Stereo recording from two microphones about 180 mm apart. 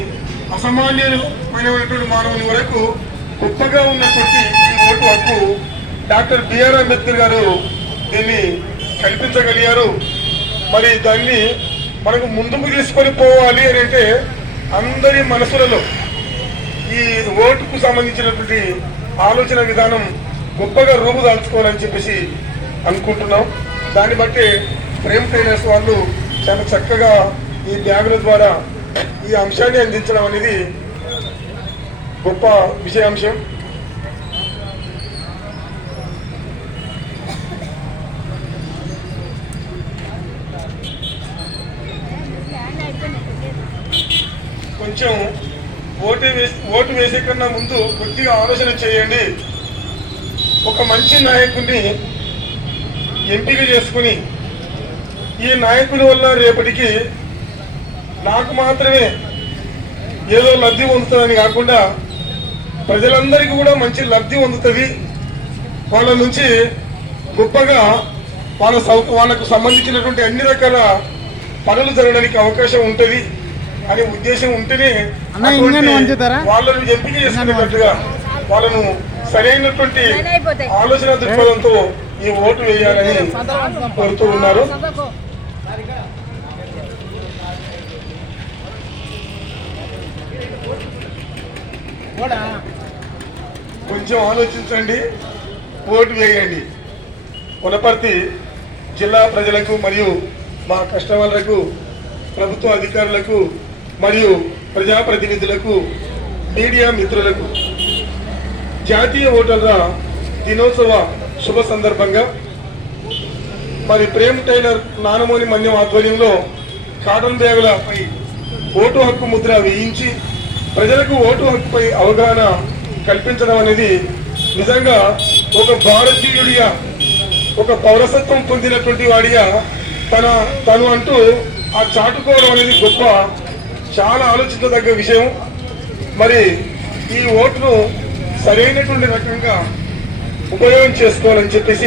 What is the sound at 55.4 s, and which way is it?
A man's voice, 45° left (ahead or behind).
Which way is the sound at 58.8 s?
45° left (ahead or behind).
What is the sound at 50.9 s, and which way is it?
A man's voice, 55° left (ahead or behind).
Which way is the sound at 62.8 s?
45° left (ahead or behind).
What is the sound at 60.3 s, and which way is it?
A man's voice, 50° left (ahead or behind).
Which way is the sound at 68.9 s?
30° left (ahead or behind).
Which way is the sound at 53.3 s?
50° left (ahead or behind).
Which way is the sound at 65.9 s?
55° left (ahead or behind).